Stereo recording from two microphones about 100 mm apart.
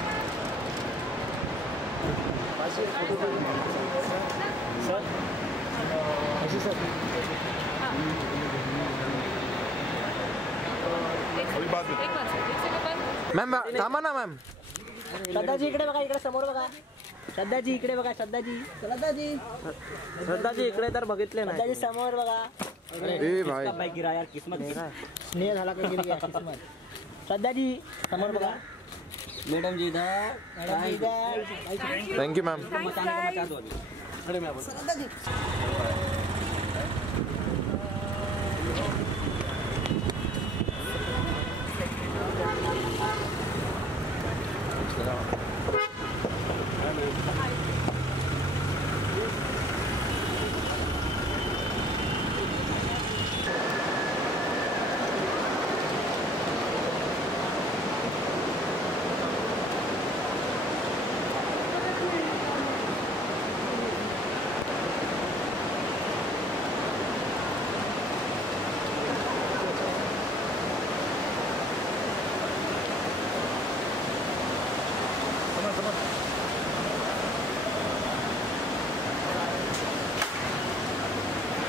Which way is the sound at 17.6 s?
50° left (ahead or behind).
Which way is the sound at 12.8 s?
Centre (ahead or behind).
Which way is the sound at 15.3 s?
60° left (ahead or behind).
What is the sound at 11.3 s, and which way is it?
Speech, 10° left (ahead or behind).